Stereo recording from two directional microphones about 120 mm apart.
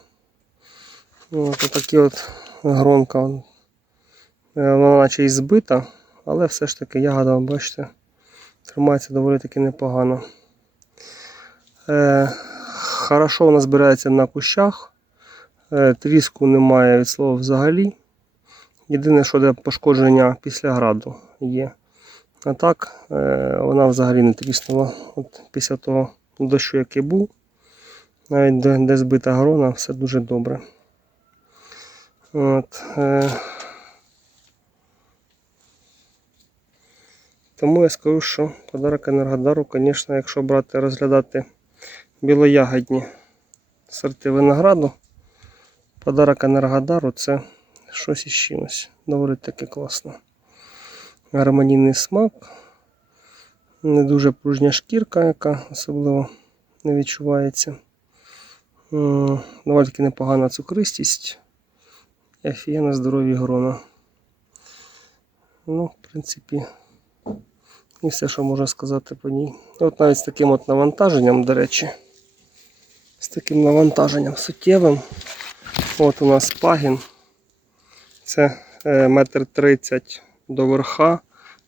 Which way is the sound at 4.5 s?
25° right (ahead or behind).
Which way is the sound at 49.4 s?
40° right (ahead or behind).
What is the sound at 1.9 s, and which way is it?
Speech, 30° right (ahead or behind).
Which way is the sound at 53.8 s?
45° right (ahead or behind).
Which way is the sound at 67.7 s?
40° right (ahead or behind).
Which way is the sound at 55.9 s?
30° right (ahead or behind).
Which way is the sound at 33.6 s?
10° right (ahead or behind).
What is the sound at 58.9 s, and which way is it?
Speech, 40° right (ahead or behind).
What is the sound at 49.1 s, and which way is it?
Speech, 30° right (ahead or behind).